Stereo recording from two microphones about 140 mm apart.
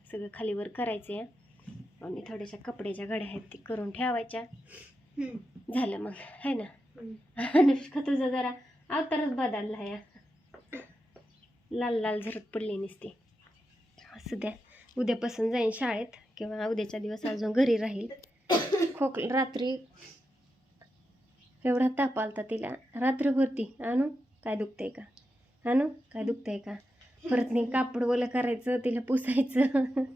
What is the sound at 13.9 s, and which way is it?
Whispering, centre (ahead or behind).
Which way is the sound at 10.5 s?
Centre (ahead or behind).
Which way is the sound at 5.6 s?
10° left (ahead or behind).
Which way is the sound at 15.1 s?
5° right (ahead or behind).